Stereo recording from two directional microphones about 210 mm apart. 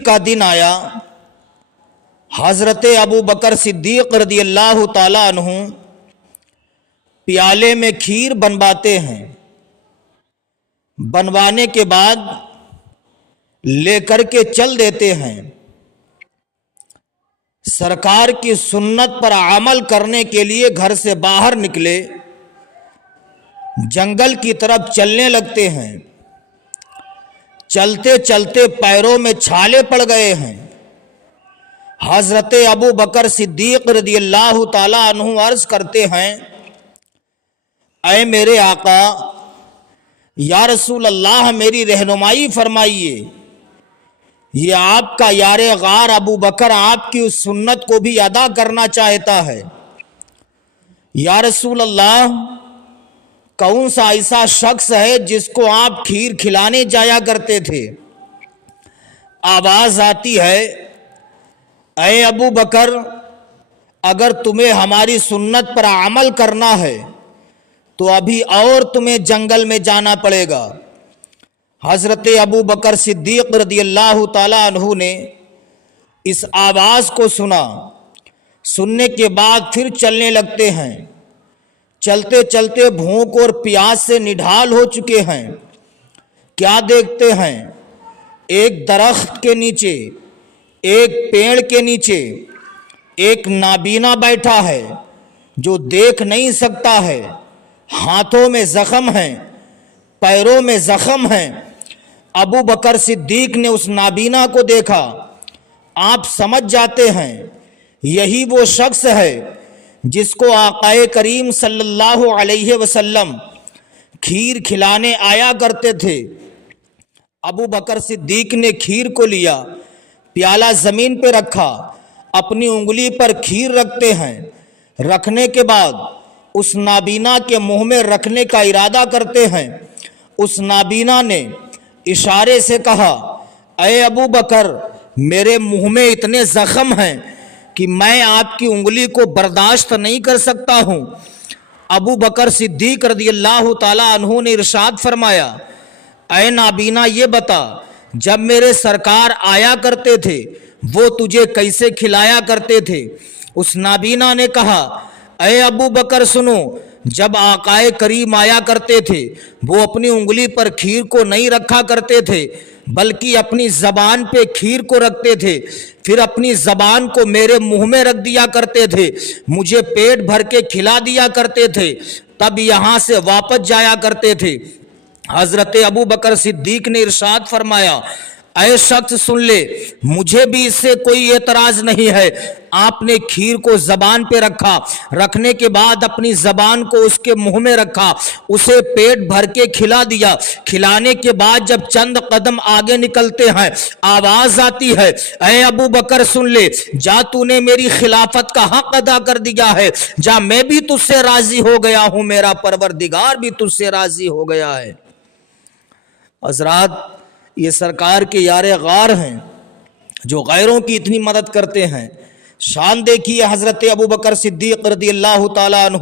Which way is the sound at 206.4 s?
45° left (ahead or behind).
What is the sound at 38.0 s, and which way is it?
A man's voice, 40° left (ahead or behind).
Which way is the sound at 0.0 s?
40° left (ahead or behind).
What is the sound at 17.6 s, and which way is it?
A man's voice, 40° left (ahead or behind).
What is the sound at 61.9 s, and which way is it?
A man's voice, 40° left (ahead or behind).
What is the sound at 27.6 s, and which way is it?
A man's voice, 40° left (ahead or behind).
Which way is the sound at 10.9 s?
40° left (ahead or behind).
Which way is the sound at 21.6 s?
40° left (ahead or behind).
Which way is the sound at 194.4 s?
50° left (ahead or behind).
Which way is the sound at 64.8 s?
40° left (ahead or behind).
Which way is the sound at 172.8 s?
45° left (ahead or behind).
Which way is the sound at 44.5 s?
40° left (ahead or behind).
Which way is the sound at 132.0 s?
35° left (ahead or behind).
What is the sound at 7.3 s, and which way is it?
A man's voice, 40° left (ahead or behind).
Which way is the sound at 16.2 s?
40° left (ahead or behind).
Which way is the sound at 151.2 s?
45° left (ahead or behind).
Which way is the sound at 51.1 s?
40° left (ahead or behind).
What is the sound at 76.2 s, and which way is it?
A man's voice, 40° left (ahead or behind).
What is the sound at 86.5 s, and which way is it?
A man's voice, 40° left (ahead or behind).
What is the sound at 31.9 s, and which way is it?
A man's voice, 40° left (ahead or behind).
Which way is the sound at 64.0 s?
40° left (ahead or behind).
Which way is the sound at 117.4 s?
40° left (ahead or behind).